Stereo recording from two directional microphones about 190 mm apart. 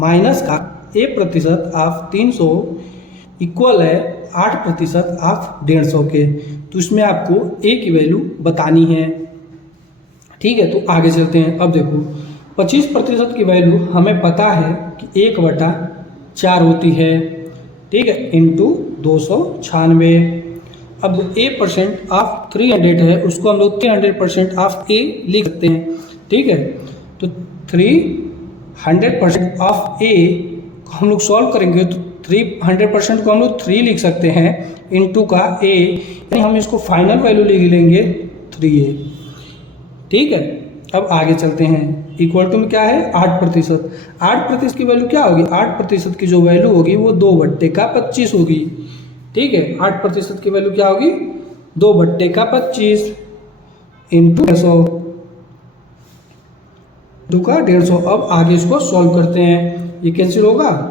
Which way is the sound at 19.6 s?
45° left (ahead or behind).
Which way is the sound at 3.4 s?
40° left (ahead or behind).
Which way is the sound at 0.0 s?
45° left (ahead or behind).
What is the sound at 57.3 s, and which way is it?
A man's voice, 50° left (ahead or behind).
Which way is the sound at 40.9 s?
40° left (ahead or behind).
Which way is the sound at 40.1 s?
25° left (ahead or behind).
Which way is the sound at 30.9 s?
45° left (ahead or behind).